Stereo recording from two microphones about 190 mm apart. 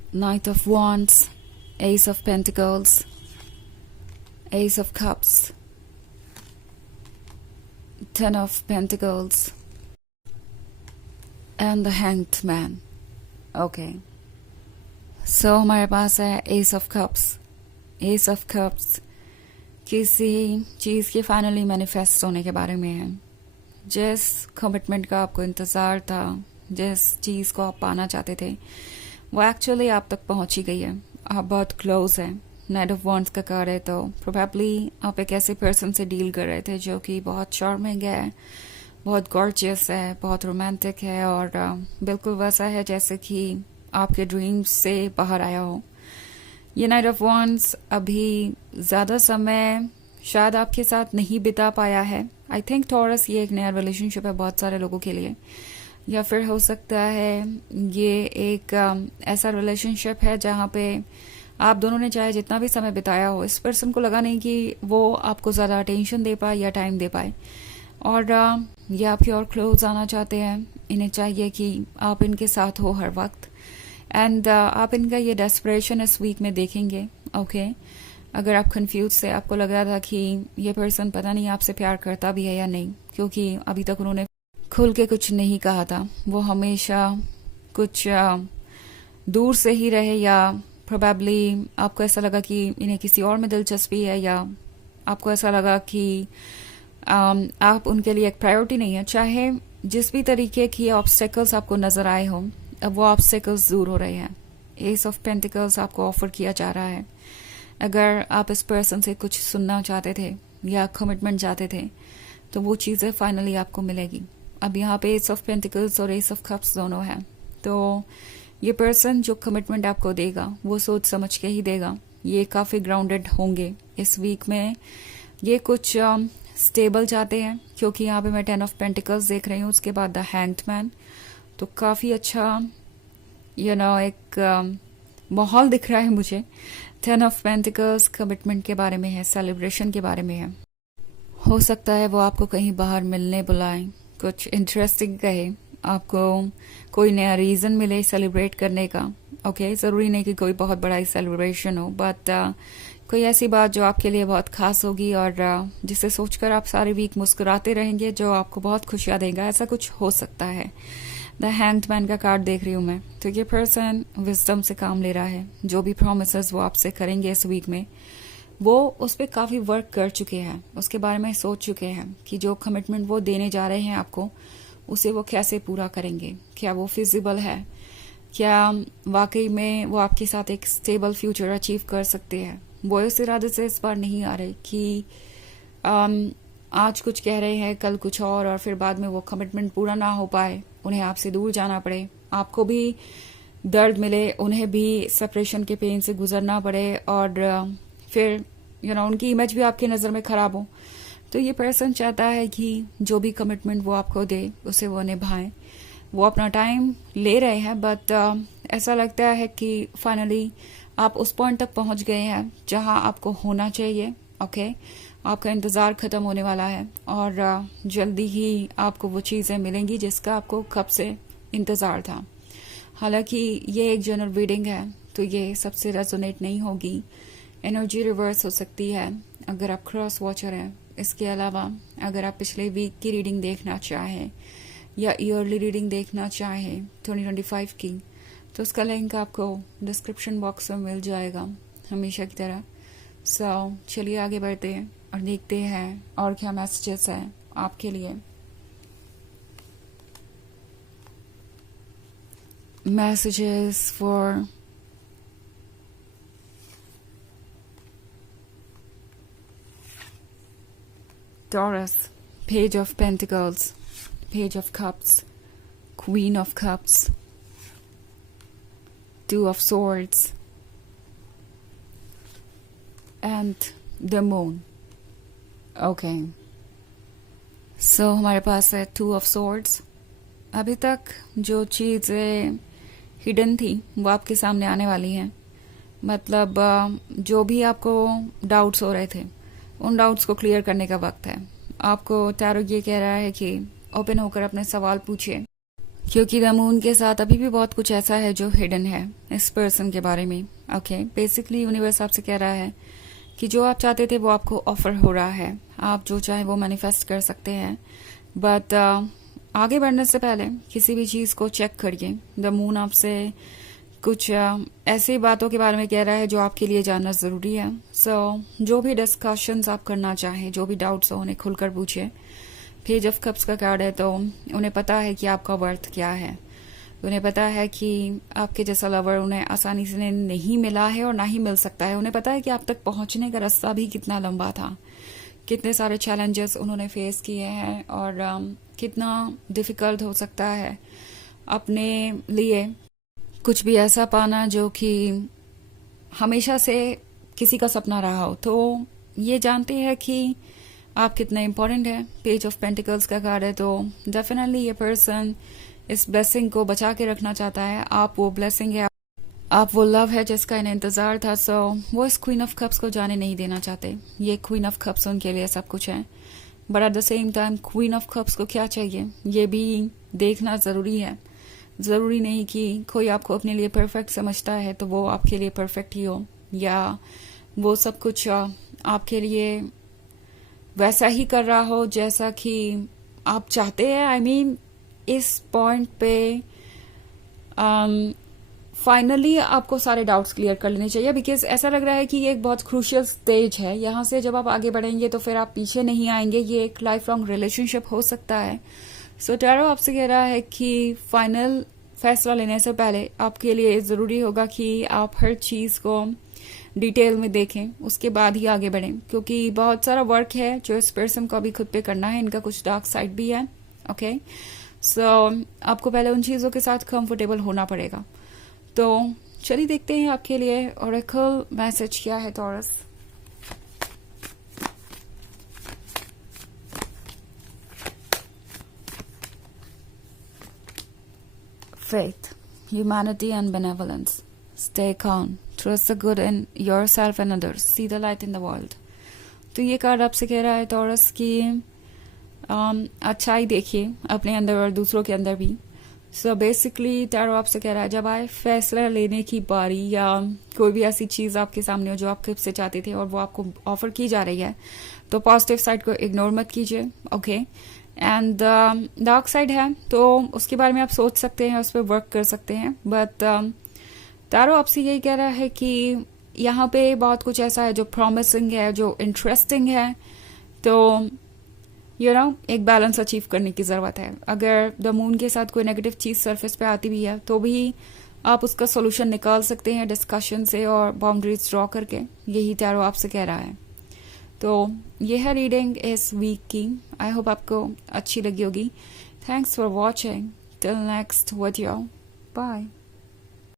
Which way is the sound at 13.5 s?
15° right (ahead or behind).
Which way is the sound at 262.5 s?
40° right (ahead or behind).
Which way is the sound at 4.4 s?
40° right (ahead or behind).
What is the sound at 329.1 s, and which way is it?
A woman's voice, 40° right (ahead or behind).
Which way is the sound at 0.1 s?
40° right (ahead or behind).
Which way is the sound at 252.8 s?
40° right (ahead or behind).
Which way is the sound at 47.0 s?
45° right (ahead or behind).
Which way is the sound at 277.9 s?
50° right (ahead or behind).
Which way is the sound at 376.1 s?
35° right (ahead or behind).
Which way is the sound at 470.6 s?
35° right (ahead or behind).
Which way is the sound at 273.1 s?
30° right (ahead or behind).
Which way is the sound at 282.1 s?
45° right (ahead or behind).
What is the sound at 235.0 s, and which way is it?
Speech, 40° right (ahead or behind).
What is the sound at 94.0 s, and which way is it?
A woman's voice, 45° right (ahead or behind).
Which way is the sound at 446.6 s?
35° right (ahead or behind).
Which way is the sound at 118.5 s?
45° right (ahead or behind).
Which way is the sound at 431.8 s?
15° right (ahead or behind).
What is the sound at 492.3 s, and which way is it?
A woman's voice, 15° right (ahead or behind).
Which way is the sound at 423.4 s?
5° left (ahead or behind).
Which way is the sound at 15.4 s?
45° right (ahead or behind).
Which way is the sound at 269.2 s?
40° right (ahead or behind).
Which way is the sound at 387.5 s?
35° right (ahead or behind).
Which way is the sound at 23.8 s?
45° right (ahead or behind).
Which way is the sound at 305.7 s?
40° right (ahead or behind).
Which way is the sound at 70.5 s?
45° right (ahead or behind).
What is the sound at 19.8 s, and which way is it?
Speech, 40° right (ahead or behind).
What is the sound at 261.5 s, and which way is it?
A woman's voice, 10° left (ahead or behind).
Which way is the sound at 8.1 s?
35° right (ahead or behind).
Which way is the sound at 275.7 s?
25° right (ahead or behind).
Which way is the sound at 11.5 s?
40° right (ahead or behind).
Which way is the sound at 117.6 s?
45° right (ahead or behind).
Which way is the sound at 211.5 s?
40° right (ahead or behind).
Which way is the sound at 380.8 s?
35° right (ahead or behind).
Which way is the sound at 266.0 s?
40° right (ahead or behind).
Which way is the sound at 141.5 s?
45° right (ahead or behind).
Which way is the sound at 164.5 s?
40° right (ahead or behind).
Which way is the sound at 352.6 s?
40° right (ahead or behind).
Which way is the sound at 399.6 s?
40° right (ahead or behind).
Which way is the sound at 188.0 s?
35° right (ahead or behind).